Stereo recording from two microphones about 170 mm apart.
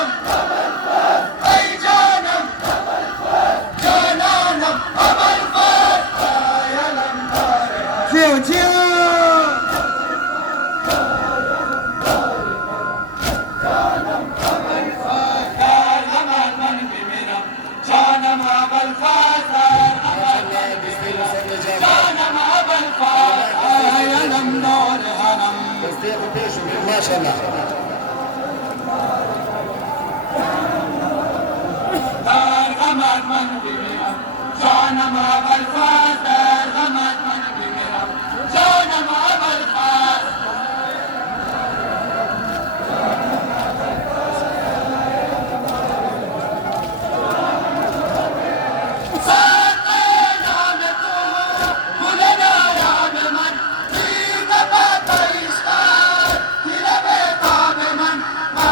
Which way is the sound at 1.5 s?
25° left (ahead or behind).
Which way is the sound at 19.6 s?
35° left (ahead or behind).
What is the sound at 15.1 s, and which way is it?
Chant, 35° left (ahead or behind).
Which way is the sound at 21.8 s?
35° left (ahead or behind).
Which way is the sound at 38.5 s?
35° left (ahead or behind).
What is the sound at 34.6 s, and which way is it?
Chant, 35° left (ahead or behind).